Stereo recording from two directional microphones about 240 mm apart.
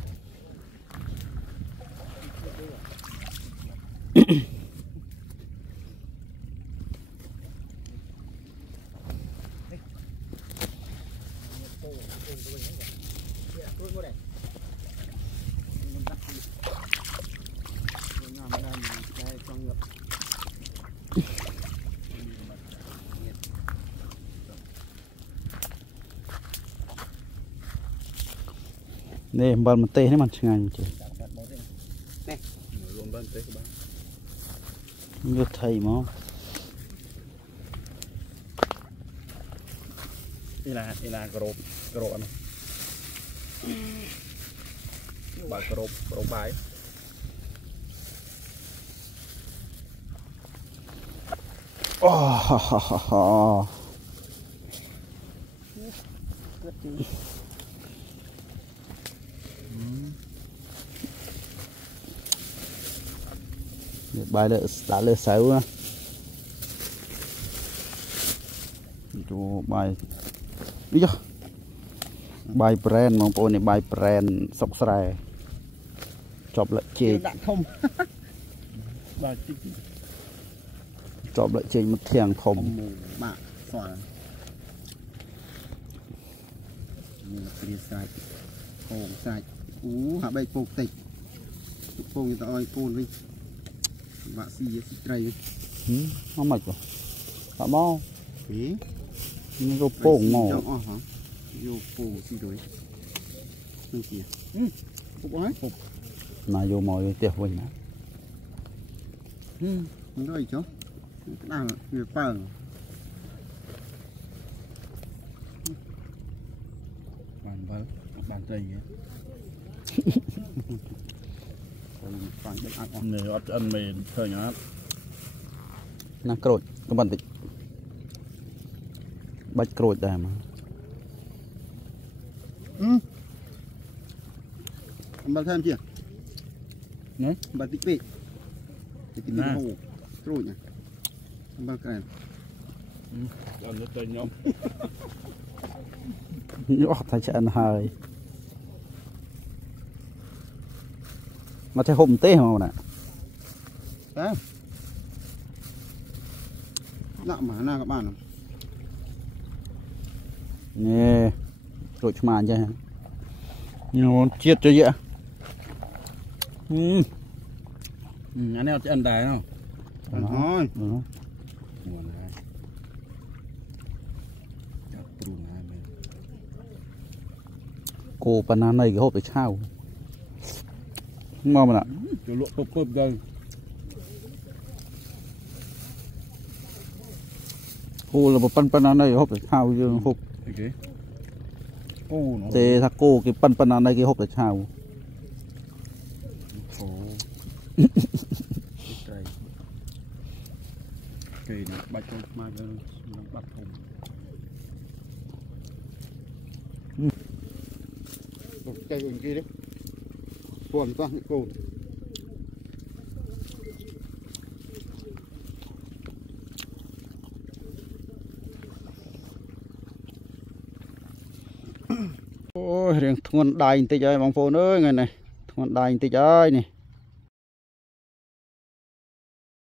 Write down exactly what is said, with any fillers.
Nè bận một tê đấy mà ngang chứ. Nè, luôn bận tê các bạn. Như thầy mà. Đây là đây là group group này. Bài group group bài. Oh. Bài lỡ đã lỡ xấu á, cho bài đi cho bài brand mong bố này bài brand sọc sài chọc lại chê chọc lại chê một thiàng khổng ú hạ bay phục tịch phục người ta ơi phun đi vạ xì xì trầy nó mệt rồi vạ bao thế nó vô phồng màu vô phồng xì đuổi như kia phục ấy phục mà vô mồi tiệt quỳnh á không đôi chứ đang người phở bàn vỡ bàn tây phẳng được ăn này ăn ăn mì thời nhá năng cột có bản tịch bạch cột đây mà ừ bạn thêm chưa đấy bạn tịch bị tịch bị hồ cột nhá bạn cái ăn nó chơi nhóm nhóc thay chạy ăn hơi mà thấy hôm tê không nè đấy nặng mà nào các bạn nè rồi màn chứ nó chiết cho vậy ừ anh em ăn đài không thôi cô banana này cái hộp để trao ngon mà nè lụa bột bột đây cô là một pan pan này hộp để trao chứ hộp thế thằng cô cái pan pan này cái hộp để trao cây này bạch con mai nó bắt hồng cây bên kia đấy còn toàn những cồn ôi riêng thuần đài tí chơi bóng phô nữa ngày này thuần đài tí chơi này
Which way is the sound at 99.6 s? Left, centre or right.
Centre.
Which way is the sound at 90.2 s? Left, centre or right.
Centre.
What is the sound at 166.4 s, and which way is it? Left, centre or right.
Vehicle, centre.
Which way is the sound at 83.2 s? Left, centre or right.
Centre.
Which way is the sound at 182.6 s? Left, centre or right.
Right.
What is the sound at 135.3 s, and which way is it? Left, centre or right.
Speech, centre.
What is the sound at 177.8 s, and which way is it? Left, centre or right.
Speech, centre.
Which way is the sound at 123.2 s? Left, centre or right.
Right.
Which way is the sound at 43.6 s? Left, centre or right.
Left.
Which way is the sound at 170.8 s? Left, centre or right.
Centre.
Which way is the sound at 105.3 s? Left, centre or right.
Right.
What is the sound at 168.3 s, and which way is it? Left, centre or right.
Speech, right.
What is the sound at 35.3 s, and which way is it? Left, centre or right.
Speech, centre.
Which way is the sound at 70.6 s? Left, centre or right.
Centre.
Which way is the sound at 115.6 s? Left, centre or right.
Centre.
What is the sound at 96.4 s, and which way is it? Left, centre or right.
Speech, centre.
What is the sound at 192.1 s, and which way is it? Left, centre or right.
Speech, right.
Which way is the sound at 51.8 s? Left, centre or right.
Centre.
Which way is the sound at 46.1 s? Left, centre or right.
Centre.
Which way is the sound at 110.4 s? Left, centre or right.
Centre.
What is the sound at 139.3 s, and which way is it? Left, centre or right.
Speech, right.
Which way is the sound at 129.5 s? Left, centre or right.
Centre.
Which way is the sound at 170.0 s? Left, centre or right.
Right.